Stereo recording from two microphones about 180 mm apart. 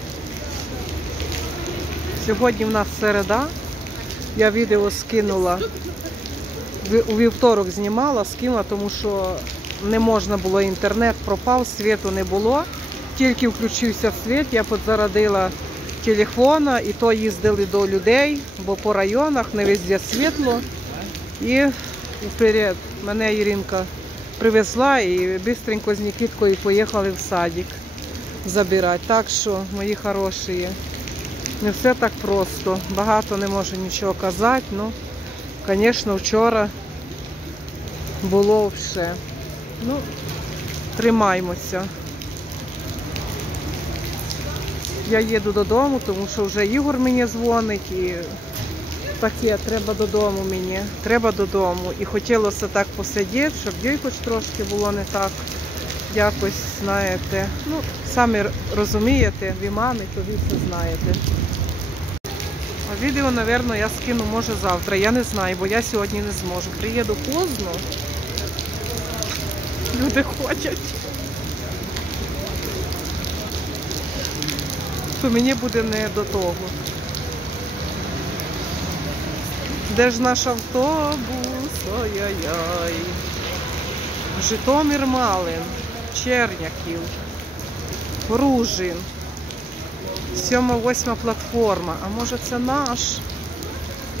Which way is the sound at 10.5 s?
5° right (ahead or behind).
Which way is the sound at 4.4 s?
15° right (ahead or behind).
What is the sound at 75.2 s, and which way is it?
Speech, 5° right (ahead or behind).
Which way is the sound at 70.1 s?
5° right (ahead or behind).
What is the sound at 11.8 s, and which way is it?
Speech, centre (ahead or behind).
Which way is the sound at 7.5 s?
20° right (ahead or behind).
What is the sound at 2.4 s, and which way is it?
Speech, centre (ahead or behind).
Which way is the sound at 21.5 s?
Centre (ahead or behind).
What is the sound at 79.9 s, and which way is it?
Speech, 10° right (ahead or behind).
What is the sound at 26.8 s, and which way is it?
Speech, 5° left (ahead or behind).